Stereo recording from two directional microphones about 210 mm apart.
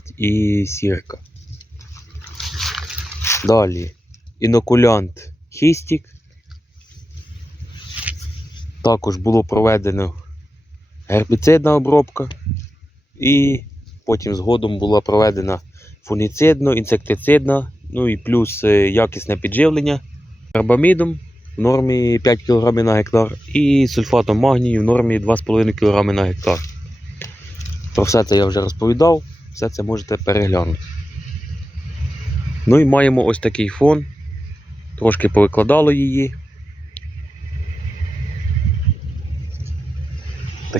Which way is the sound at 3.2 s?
10° left (ahead or behind).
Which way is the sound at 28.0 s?
15° left (ahead or behind).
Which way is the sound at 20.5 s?
5° left (ahead or behind).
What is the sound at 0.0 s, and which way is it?
Speech, 10° left (ahead or behind).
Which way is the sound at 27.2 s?
10° left (ahead or behind).